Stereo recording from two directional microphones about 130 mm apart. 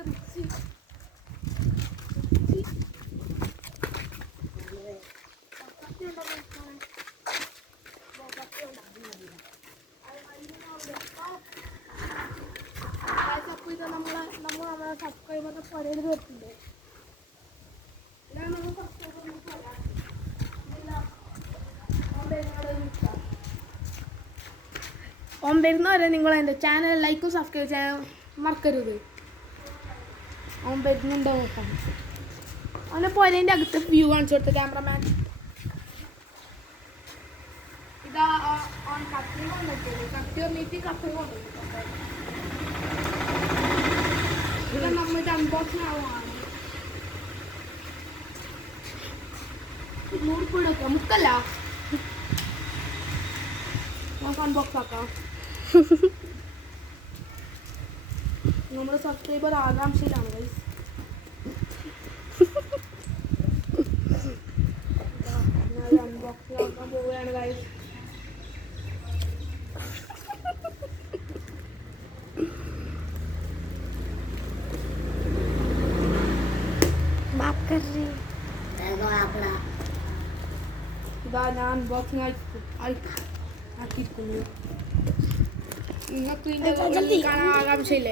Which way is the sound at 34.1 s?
80° right.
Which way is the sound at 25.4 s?
10° right (ahead or behind).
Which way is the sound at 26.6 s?
30° right (ahead or behind).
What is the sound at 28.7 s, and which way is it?
A woman's voice, 30° right (ahead or behind).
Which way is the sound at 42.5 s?
Centre (ahead or behind).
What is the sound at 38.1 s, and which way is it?
Speech, centre (ahead or behind).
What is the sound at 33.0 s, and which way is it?
Speech, 15° right (ahead or behind).